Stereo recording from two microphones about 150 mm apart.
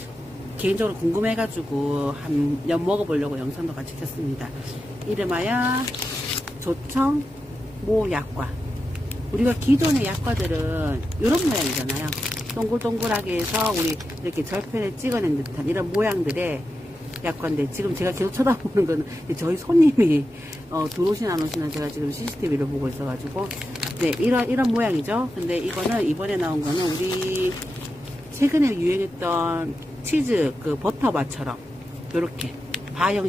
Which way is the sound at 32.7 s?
5° right (ahead or behind).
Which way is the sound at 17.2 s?
10° right (ahead or behind).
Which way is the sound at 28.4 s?
20° right (ahead or behind).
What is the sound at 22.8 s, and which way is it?
Speech, 10° right (ahead or behind).